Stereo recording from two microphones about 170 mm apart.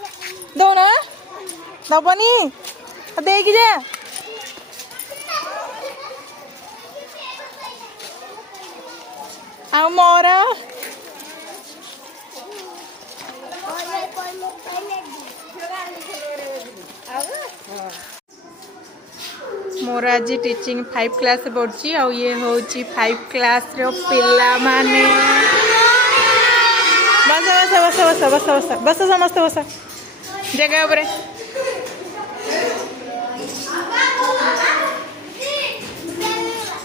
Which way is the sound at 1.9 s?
25° right (ahead or behind).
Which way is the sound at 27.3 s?
15° right (ahead or behind).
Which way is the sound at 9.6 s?
30° right (ahead or behind).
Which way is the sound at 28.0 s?
10° right (ahead or behind).